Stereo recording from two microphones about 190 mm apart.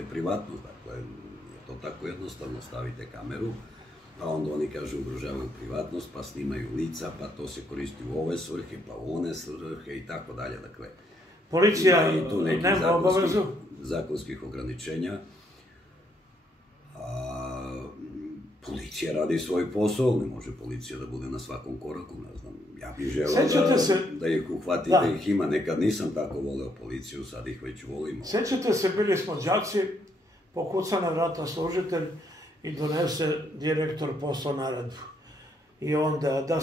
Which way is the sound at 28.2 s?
20° right (ahead or behind).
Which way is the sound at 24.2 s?
Centre (ahead or behind).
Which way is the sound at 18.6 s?
Centre (ahead or behind).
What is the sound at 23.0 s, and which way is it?
Speech, 15° right (ahead or behind).